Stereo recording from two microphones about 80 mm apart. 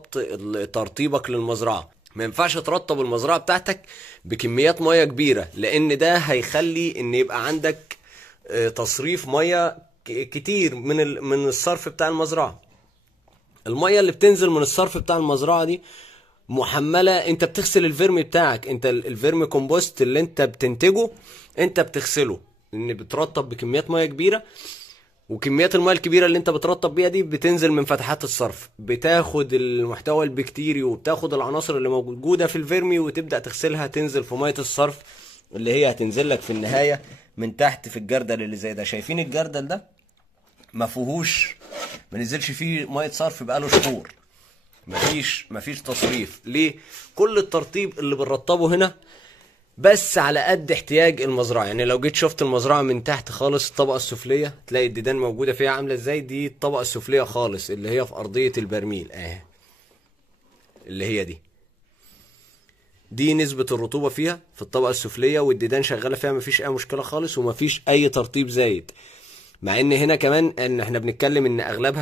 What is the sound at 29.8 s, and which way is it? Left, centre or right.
Speech, left.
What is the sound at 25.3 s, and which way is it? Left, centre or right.
Speech, left.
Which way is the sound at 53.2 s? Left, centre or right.
Left.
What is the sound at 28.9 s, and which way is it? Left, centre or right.
Speech, left.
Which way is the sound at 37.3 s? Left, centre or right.
Centre.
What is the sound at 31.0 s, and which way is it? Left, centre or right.
Speech, left.